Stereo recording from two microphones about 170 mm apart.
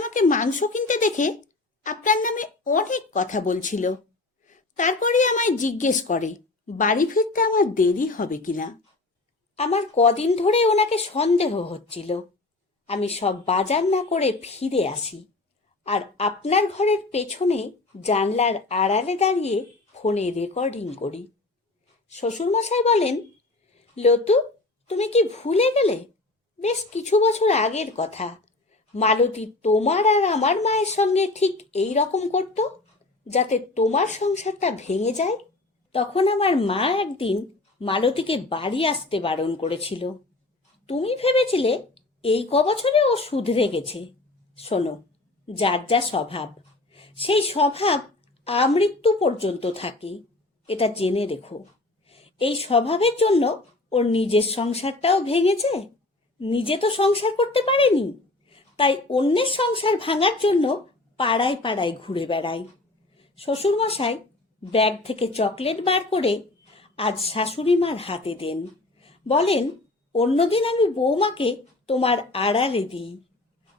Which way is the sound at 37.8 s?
30° left (ahead or behind).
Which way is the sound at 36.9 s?
35° left (ahead or behind).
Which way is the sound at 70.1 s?
35° left (ahead or behind).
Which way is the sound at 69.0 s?
35° left (ahead or behind).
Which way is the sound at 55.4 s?
35° left (ahead or behind).